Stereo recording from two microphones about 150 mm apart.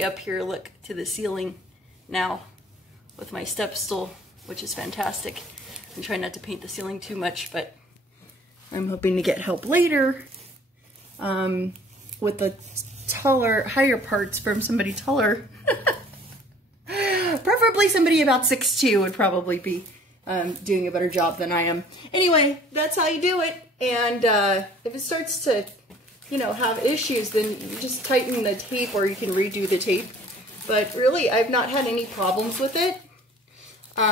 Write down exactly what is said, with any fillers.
up here, look, to the ceiling now with my step stool, which is fantastic. I'm trying not to paint the ceiling too much, but I'm hoping to get help later um, with the taller, higher parts from somebody taller. Preferably somebody about six two would probably be um, doing a better job than I am. Anyway, that's how you do it. And uh, if it starts to, you know, have issues, then you just tighten the tape, or you can redo the tape. But really, I've not had any problems with it.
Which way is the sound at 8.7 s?
20° left (ahead or behind).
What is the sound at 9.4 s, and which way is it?
Speech, 10° right (ahead or behind).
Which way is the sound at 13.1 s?
15° right (ahead or behind).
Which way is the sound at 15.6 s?
10° left (ahead or behind).